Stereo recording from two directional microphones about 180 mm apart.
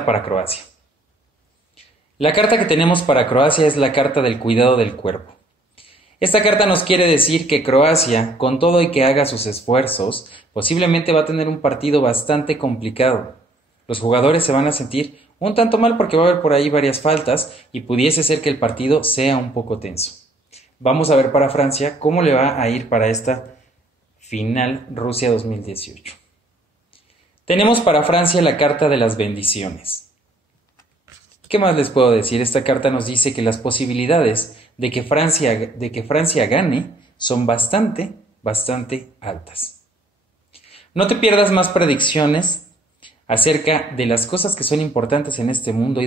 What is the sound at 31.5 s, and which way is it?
Speech, 30° left (ahead or behind).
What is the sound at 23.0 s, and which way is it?
Speech, 40° left (ahead or behind).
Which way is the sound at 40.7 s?
30° left (ahead or behind).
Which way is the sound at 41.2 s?
30° left (ahead or behind).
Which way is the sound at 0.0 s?
35° left (ahead or behind).